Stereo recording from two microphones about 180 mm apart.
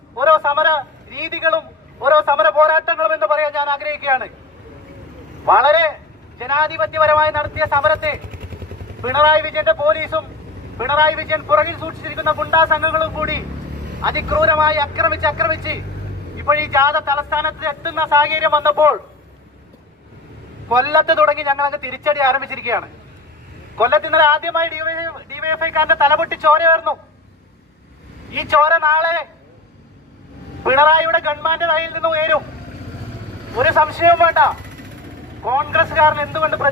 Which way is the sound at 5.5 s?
20° right (ahead or behind).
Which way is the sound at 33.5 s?
20° right (ahead or behind).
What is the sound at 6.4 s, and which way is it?
A man's voice, 20° right (ahead or behind).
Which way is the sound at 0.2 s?
20° right (ahead or behind).